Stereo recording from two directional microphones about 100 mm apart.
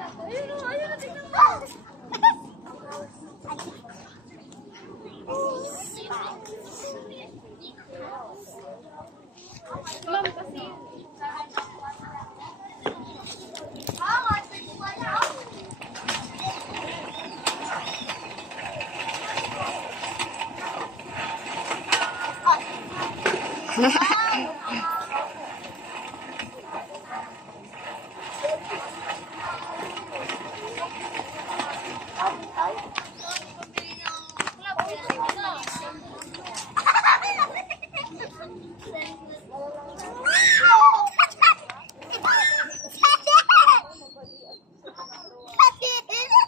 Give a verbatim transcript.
Ayun o, ayun na, tingnan mo. Ma'am, kasi.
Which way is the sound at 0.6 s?
10° right (ahead or behind).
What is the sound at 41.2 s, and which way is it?
Dog, 30° left (ahead or behind).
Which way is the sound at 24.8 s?
15° right (ahead or behind).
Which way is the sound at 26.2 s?
20° right (ahead or behind).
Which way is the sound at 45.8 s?
25° left (ahead or behind).